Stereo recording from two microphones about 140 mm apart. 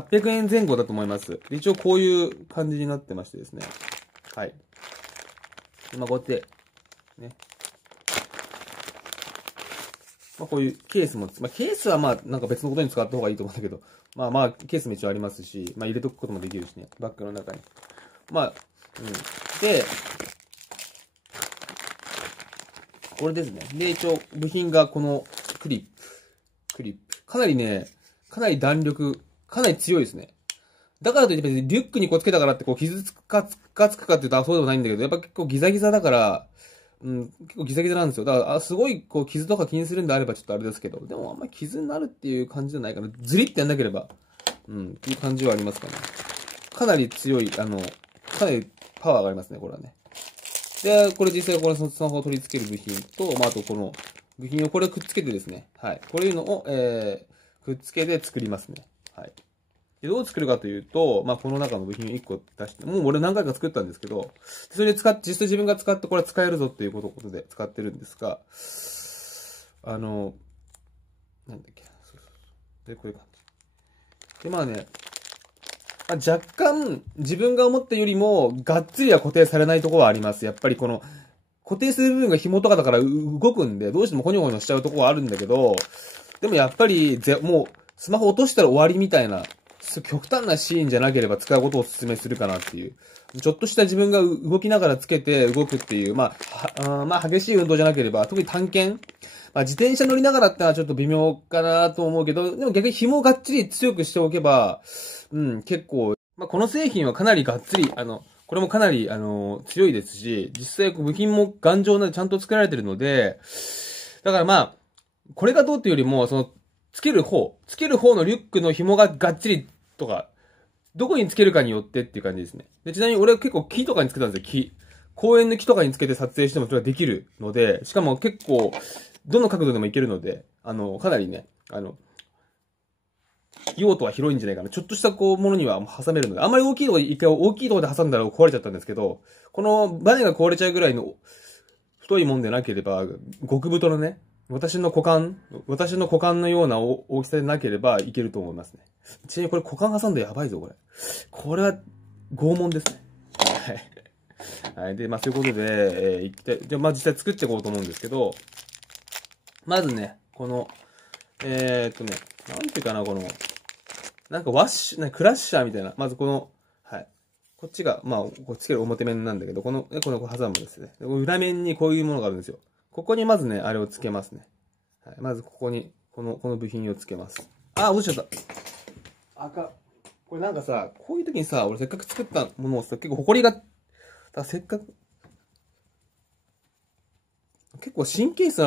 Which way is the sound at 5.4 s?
5° right (ahead or behind).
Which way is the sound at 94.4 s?
25° left (ahead or behind).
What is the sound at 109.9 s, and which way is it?
Speech, 45° left (ahead or behind).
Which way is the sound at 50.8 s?
30° left (ahead or behind).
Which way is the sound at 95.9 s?
30° left (ahead or behind).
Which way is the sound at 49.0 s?
30° left (ahead or behind).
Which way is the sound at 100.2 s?
25° left (ahead or behind).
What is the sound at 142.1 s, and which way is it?
Speech, 20° left (ahead or behind).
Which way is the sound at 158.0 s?
10° left (ahead or behind).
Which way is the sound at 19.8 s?
5° right (ahead or behind).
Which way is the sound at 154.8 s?
15° left (ahead or behind).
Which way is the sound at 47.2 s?
25° left (ahead or behind).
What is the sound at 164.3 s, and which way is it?
Speech, 15° left (ahead or behind).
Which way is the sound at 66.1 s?
20° left (ahead or behind).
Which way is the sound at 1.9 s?
20° left (ahead or behind).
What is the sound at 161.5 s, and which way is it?
Speech, 20° left (ahead or behind).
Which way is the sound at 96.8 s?
20° left (ahead or behind).